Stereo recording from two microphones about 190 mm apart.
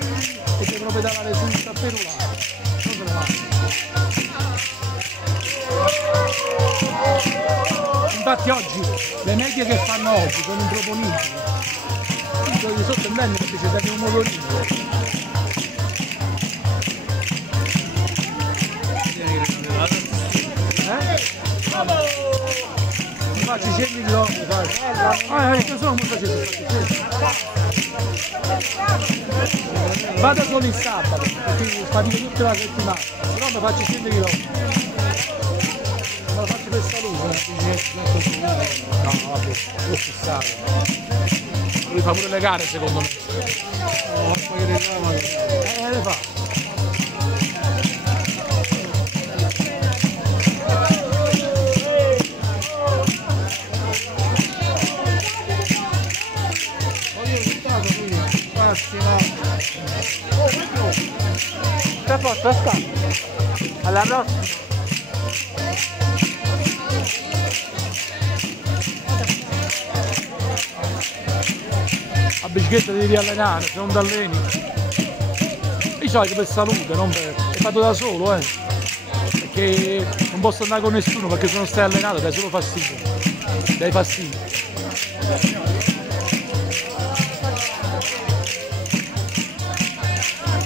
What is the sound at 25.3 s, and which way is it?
Speech, 10° right (ahead or behind).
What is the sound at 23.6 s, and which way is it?
Speech, 15° right (ahead or behind).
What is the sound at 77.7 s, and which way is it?
Speech, 5° left (ahead or behind).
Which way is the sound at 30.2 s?
15° right (ahead or behind).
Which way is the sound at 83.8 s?
10° left (ahead or behind).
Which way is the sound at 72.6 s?
10° left (ahead or behind).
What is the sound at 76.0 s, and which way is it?
Speech, 10° left (ahead or behind).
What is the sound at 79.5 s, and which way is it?
Speech, 10° left (ahead or behind).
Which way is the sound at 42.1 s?
5° right (ahead or behind).